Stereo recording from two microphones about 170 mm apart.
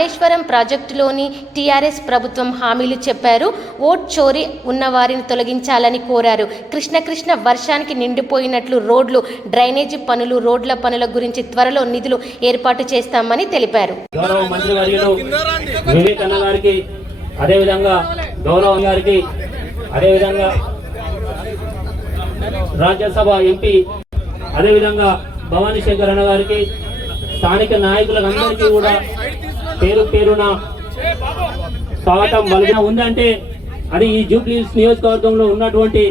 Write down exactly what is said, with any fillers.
Kaleshwaram ప్రాజెక్టులోని TRS ప్రభుత్వం హామీలు చెప్పారు. ఓట్ చోరీ ఉన్నవారిని తొలగించాలని కోరారు. కృష్ణకృష్ణ వర్షానికి నిండిపోయినట్లు రోడ్లు, డ్రైనేజీ పనులు, రోడ్ల పనుల గురించి త్వరలో నిధులు ఏర్పాటు చేస్తామని తెలిపారు. గౌరవ మంత్రి వర్యులు వివేక్ అన్న గారికి, అదేవిధంగా గౌరవ గారికి, అదేవిధంగా రాజ్యసభ ఎంపీ, అదేవిధంగా భవానీ శంకర్ అన్న గారికి, స్థానిక నాయకులందరికీ కూడా పేరు పేరున స్వాగతం పలికిన ఉందంటే అది ఈ జూబ్లీ నియోజకవర్గంలో ఉన్నటువంటి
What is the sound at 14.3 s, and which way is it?
A man's voice, 35° left (ahead or behind).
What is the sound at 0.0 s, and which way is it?
A woman's voice, centre (ahead or behind).